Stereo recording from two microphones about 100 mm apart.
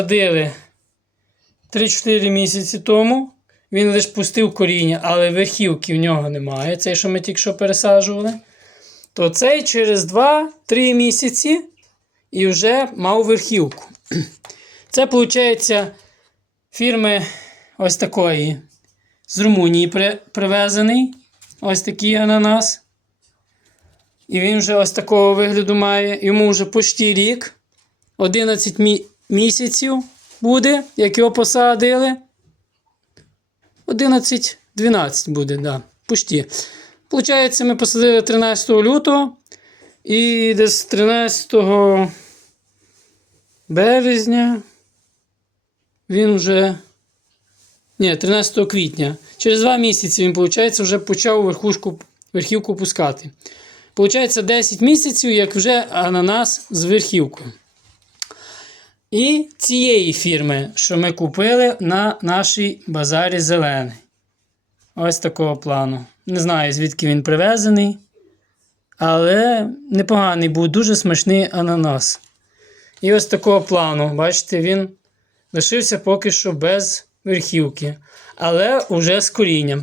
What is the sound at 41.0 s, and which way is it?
Speech, 15° left (ahead or behind).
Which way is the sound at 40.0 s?
40° left (ahead or behind).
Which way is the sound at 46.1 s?
45° left (ahead or behind).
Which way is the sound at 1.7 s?
25° left (ahead or behind).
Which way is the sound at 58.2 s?
50° left (ahead or behind).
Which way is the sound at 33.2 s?
40° left (ahead or behind).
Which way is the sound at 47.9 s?
55° left (ahead or behind).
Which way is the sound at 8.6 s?
35° left (ahead or behind).